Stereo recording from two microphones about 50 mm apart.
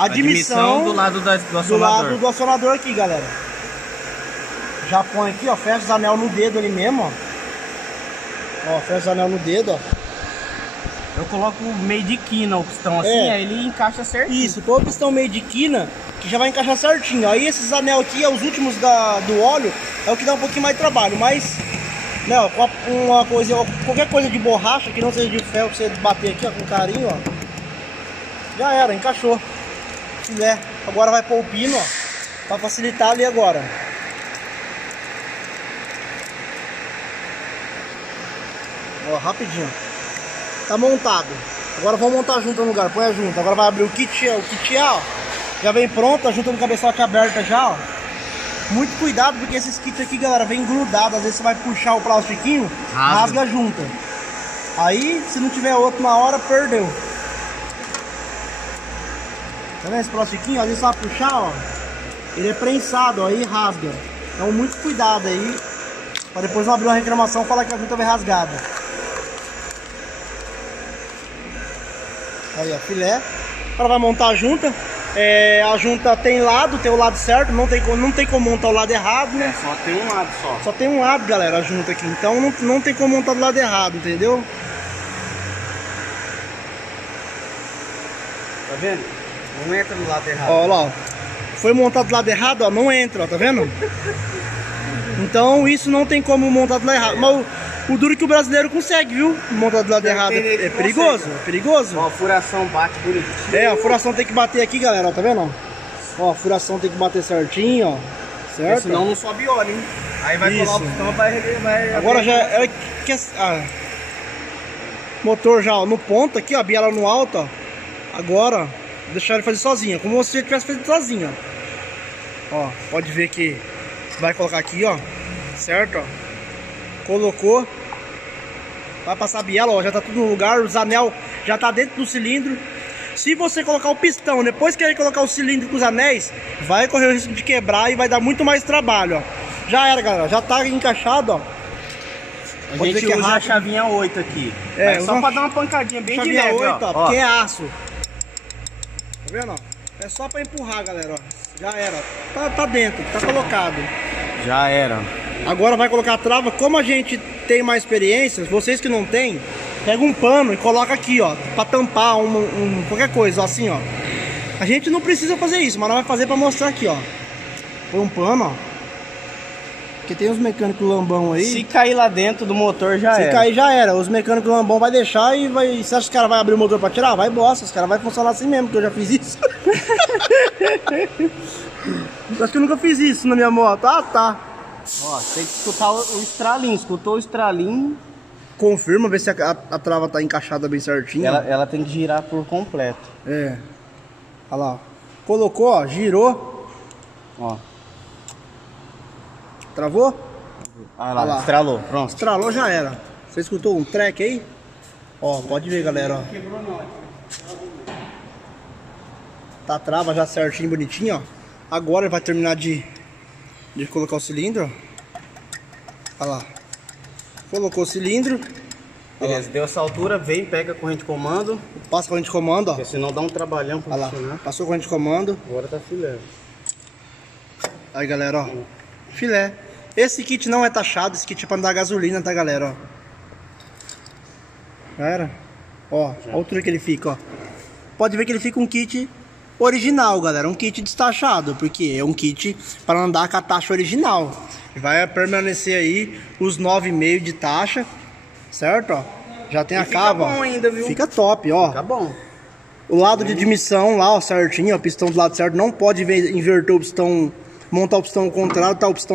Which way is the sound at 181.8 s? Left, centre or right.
Right.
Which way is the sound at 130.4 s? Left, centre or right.
Right.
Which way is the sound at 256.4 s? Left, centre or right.
Centre.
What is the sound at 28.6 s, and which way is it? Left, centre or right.
Speech, left.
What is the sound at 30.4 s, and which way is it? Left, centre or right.
Speech, centre.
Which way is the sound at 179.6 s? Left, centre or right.
Centre.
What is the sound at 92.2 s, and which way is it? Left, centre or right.
Speech, centre.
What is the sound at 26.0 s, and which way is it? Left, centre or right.
Speech, left.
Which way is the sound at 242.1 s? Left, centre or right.
Right.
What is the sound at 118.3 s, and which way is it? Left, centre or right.
Speech, left.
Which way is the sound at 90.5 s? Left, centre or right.
Left.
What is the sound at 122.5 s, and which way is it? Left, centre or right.
Speech, right.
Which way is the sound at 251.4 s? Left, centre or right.
Left.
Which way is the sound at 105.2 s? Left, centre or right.
Centre.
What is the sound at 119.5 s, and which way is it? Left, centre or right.
Speech, left.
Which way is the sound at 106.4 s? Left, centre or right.
Left.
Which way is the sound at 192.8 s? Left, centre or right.
Right.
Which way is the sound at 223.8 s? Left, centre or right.
Centre.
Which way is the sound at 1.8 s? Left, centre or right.
Centre.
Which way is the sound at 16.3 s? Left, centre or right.
Left.